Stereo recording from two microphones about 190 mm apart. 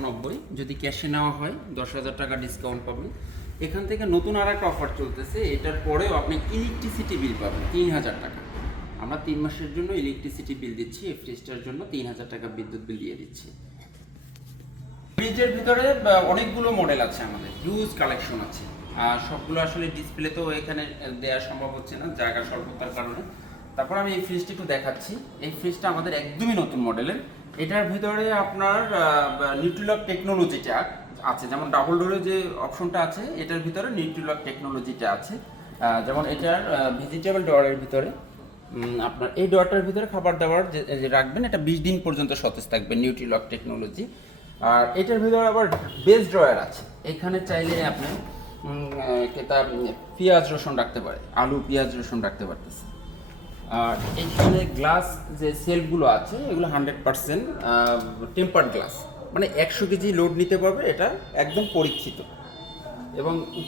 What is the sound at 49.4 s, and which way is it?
Speech, 25° left (ahead or behind).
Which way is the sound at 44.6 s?
30° left (ahead or behind).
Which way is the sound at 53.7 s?
Centre (ahead or behind).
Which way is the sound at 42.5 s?
60° left (ahead or behind).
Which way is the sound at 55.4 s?
25° left (ahead or behind).